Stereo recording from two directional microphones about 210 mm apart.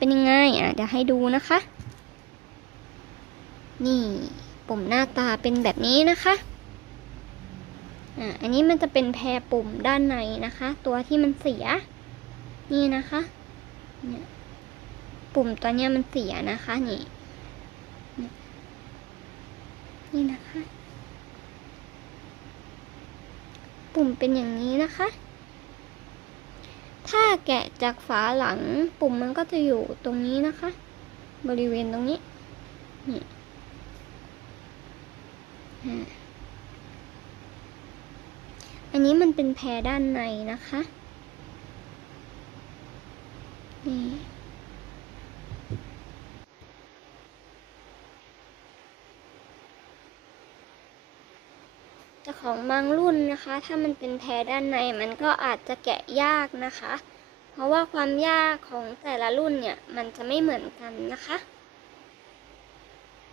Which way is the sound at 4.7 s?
10° right (ahead or behind).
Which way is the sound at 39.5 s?
5° left (ahead or behind).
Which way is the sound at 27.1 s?
20° right (ahead or behind).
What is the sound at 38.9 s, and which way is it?
A woman's voice, 10° right (ahead or behind).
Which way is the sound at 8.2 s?
Centre (ahead or behind).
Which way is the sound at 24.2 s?
15° right (ahead or behind).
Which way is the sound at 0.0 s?
40° right (ahead or behind).